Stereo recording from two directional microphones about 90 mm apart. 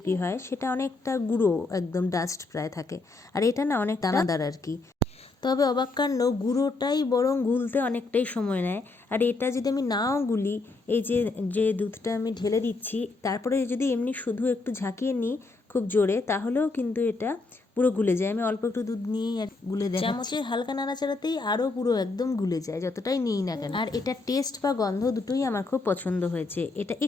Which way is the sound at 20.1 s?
55° left (ahead or behind).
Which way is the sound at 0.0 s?
30° left (ahead or behind).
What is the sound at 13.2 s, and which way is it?
A woman's voice, 40° left (ahead or behind).